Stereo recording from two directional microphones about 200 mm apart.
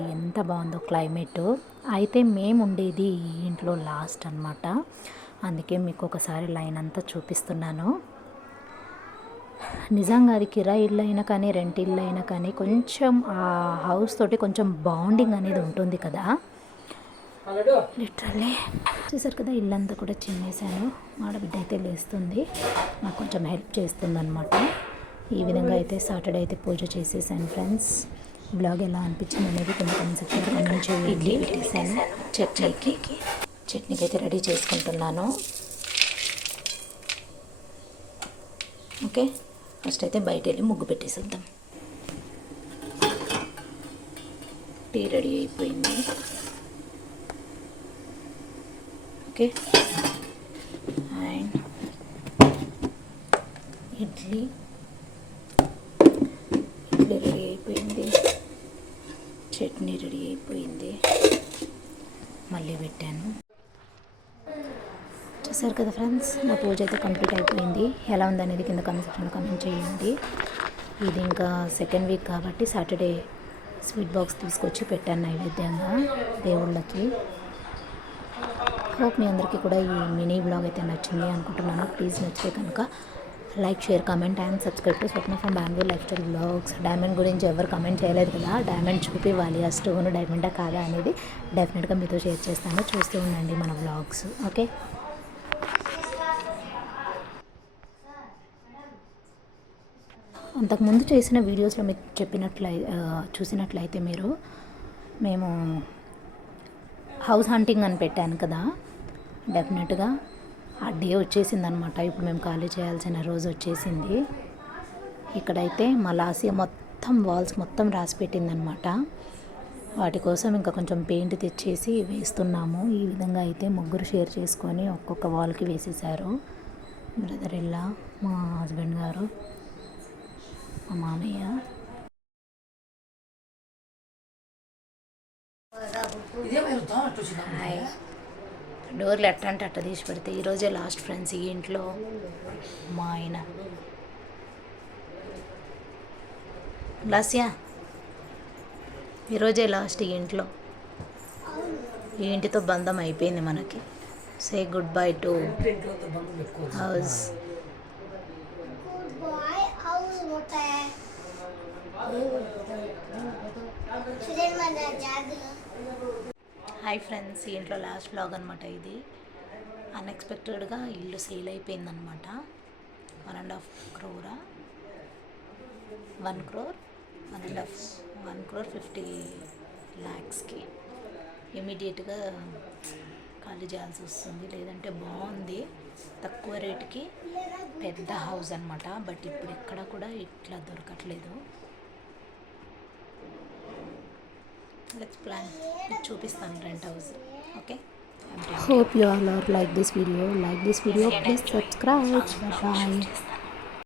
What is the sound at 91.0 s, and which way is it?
A woman's voice, 5° left (ahead or behind).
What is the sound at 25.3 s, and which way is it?
A woman's voice, 5° left (ahead or behind).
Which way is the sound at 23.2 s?
5° left (ahead or behind).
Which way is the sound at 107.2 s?
10° left (ahead or behind).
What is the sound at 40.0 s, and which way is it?
Speech, centre (ahead or behind).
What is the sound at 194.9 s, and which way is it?
A woman's voice, 5° right (ahead or behind).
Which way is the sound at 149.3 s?
Centre (ahead or behind).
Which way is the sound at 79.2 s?
20° left (ahead or behind).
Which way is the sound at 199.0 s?
15° left (ahead or behind).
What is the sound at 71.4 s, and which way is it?
A woman's voice, 5° left (ahead or behind).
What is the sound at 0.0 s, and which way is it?
A woman's voice, 5° right (ahead or behind).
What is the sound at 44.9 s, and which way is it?
Speech, 5° left (ahead or behind).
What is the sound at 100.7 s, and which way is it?
A woman's voice, 10° left (ahead or behind).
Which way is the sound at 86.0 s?
10° left (ahead or behind).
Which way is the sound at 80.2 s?
5° left (ahead or behind).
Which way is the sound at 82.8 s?
Centre (ahead or behind).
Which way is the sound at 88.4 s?
Centre (ahead or behind).